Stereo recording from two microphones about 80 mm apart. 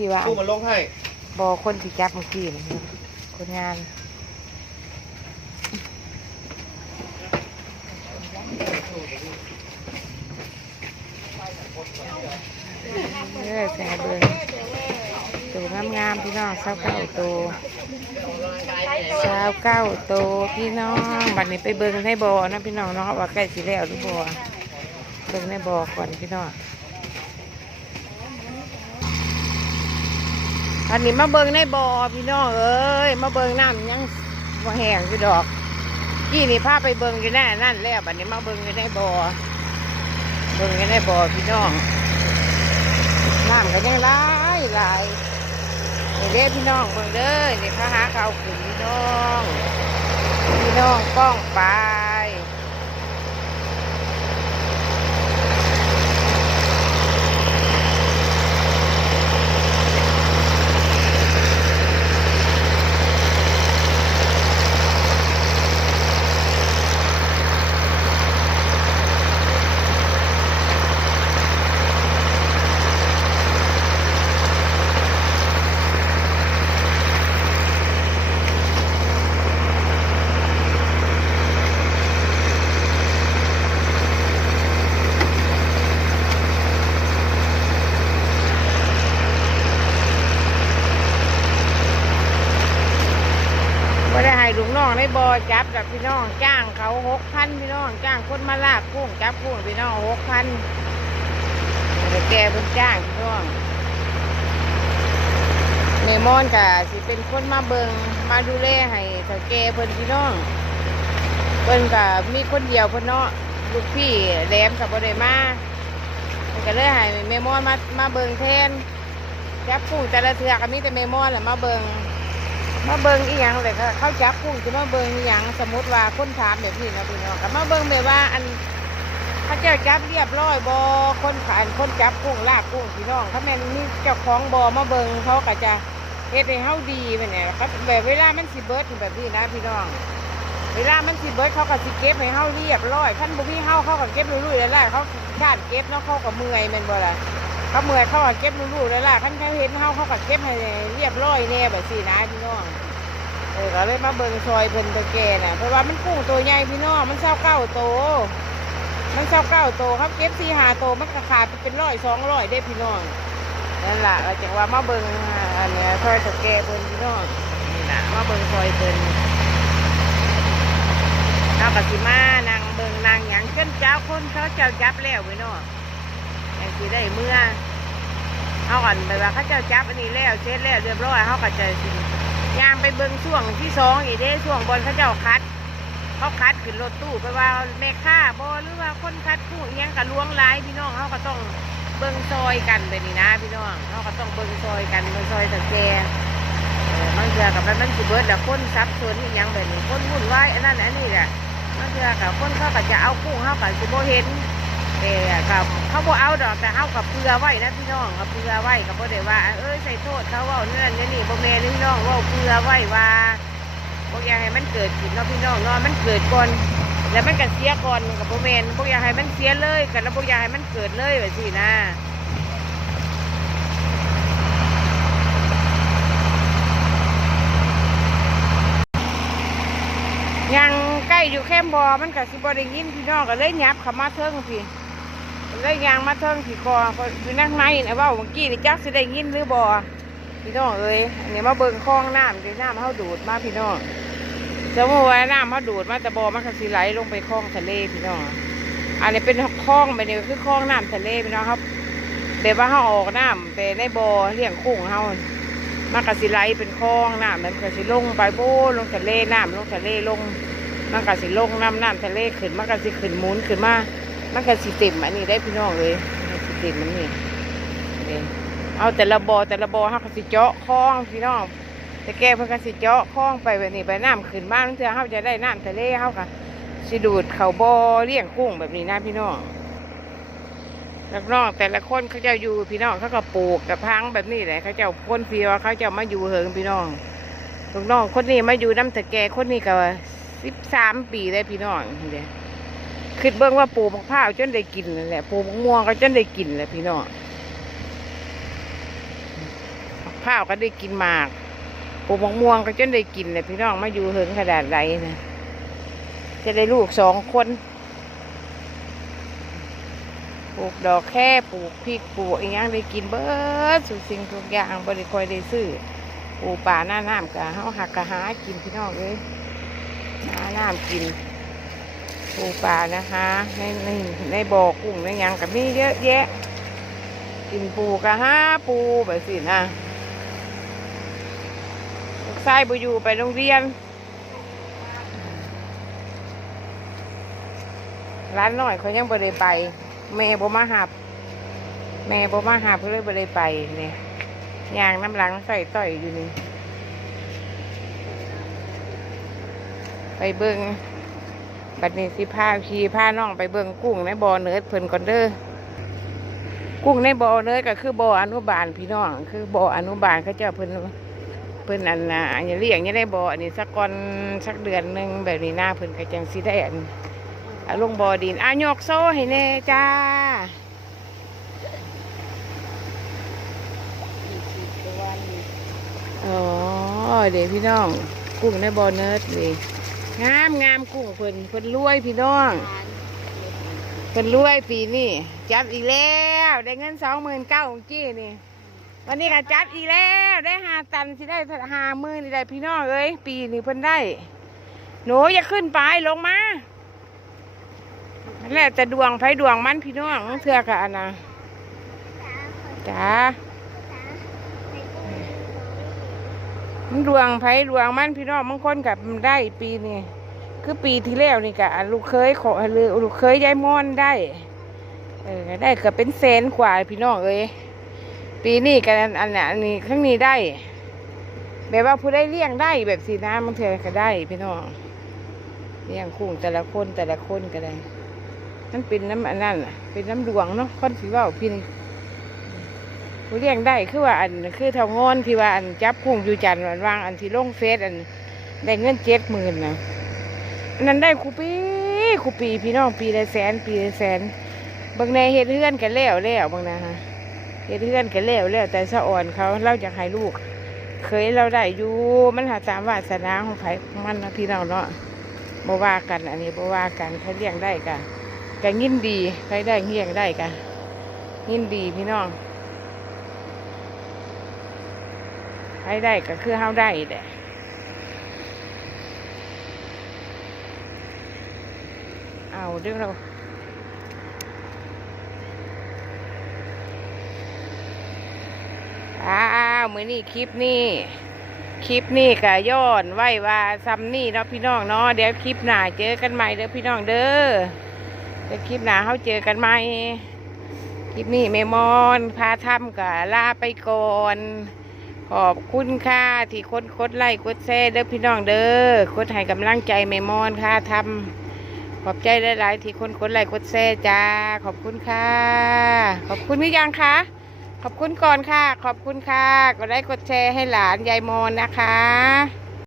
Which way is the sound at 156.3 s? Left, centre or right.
Left.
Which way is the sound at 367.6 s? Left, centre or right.
Centre.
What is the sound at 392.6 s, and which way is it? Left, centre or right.
Speech, centre.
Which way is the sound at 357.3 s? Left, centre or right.
Centre.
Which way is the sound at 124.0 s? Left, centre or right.
Left.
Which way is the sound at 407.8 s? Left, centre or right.
Centre.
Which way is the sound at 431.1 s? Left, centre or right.
Centre.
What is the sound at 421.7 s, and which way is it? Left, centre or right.
Speech, centre.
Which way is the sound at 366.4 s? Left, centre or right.
Centre.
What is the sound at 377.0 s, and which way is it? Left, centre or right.
Speech, right.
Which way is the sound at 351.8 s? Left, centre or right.
Centre.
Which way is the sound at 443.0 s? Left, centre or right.
Centre.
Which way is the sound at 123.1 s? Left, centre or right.
Centre.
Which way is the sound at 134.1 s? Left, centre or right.
Left.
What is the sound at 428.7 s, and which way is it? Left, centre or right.
Speech, centre.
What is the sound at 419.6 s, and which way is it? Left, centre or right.
Speech, centre.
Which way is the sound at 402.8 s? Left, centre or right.
Centre.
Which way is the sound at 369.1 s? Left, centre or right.
Right.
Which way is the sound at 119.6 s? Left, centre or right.
Left.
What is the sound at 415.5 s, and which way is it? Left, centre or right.
Speech, centre.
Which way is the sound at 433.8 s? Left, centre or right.
Centre.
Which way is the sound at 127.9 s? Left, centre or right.
Left.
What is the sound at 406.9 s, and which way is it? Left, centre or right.
Speech, right.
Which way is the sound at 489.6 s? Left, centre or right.
Left.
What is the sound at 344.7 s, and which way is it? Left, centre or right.
Speech, left.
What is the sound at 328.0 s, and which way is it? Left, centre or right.
Speech, centre.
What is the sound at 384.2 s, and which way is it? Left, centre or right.
Speech, right.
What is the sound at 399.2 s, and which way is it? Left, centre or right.
Speech, centre.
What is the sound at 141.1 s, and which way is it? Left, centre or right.
Speech, left.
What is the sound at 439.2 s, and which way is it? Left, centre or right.
Speech, left.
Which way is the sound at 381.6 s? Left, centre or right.
Right.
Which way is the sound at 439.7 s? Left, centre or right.
Left.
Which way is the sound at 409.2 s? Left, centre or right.
Right.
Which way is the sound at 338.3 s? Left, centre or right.
Left.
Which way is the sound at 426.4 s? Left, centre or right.
Centre.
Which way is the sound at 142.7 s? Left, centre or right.
Left.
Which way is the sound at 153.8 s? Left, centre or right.
Left.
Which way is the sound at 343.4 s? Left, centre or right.
Left.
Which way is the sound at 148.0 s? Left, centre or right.
Left.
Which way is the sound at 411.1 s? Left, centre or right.
Right.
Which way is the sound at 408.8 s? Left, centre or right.
Centre.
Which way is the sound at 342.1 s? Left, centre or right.
Left.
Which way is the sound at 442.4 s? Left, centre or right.
Centre.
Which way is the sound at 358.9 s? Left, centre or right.
Left.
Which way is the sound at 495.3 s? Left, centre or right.
Centre.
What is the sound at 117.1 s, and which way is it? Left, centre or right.
Speech, left.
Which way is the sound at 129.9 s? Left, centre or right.
Left.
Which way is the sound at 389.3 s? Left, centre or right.
Right.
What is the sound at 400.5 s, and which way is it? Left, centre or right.
Speech, centre.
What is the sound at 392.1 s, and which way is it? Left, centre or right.
Speech, centre.